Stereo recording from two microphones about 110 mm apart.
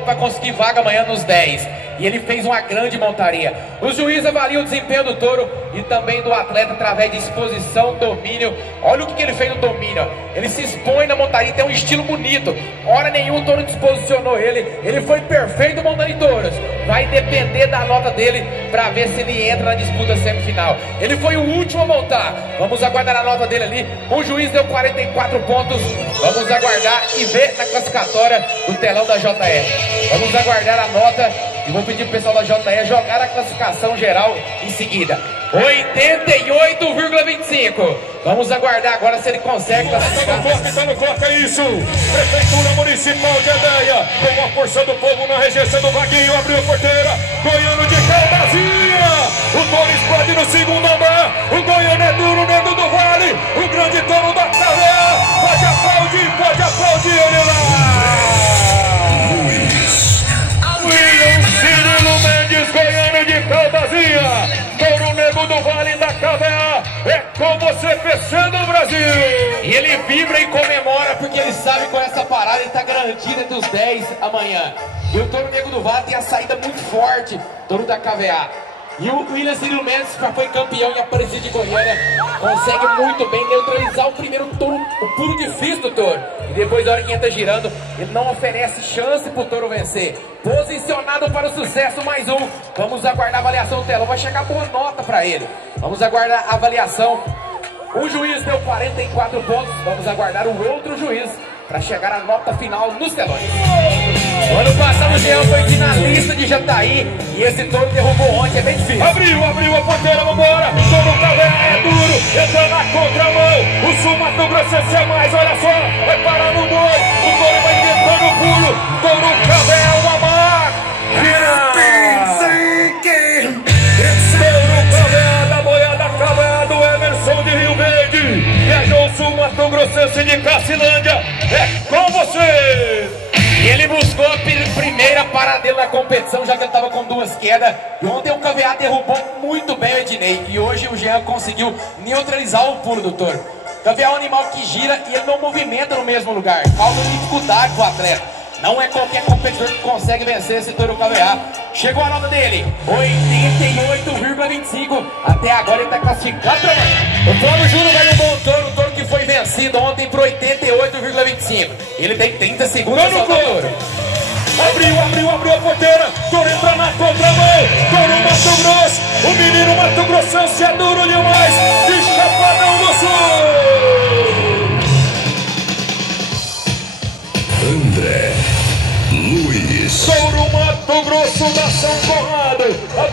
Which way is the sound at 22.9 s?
10° left (ahead or behind).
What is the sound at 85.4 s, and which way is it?
A man's voice, 20° left (ahead or behind).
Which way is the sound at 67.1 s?
15° left (ahead or behind).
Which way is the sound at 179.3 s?
35° left (ahead or behind).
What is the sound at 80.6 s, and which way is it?
Speech, 60° left (ahead or behind).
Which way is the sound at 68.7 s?
15° left (ahead or behind).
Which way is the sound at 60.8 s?
20° left (ahead or behind).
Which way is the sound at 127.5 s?
20° left (ahead or behind).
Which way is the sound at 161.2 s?
25° left (ahead or behind).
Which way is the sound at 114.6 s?
25° left (ahead or behind).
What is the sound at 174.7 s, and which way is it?
Music, 30° left (ahead or behind).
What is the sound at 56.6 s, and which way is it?
Speech, 25° left (ahead or behind).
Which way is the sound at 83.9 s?
60° left (ahead or behind).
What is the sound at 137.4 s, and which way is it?
A man's voice, 25° left (ahead or behind).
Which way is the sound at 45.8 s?
25° left (ahead or behind).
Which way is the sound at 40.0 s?
25° left (ahead or behind).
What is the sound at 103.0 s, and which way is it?
Speech, 20° left (ahead or behind).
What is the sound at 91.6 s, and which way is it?
Speech, 15° left (ahead or behind).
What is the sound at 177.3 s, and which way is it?
Music, 35° left (ahead or behind).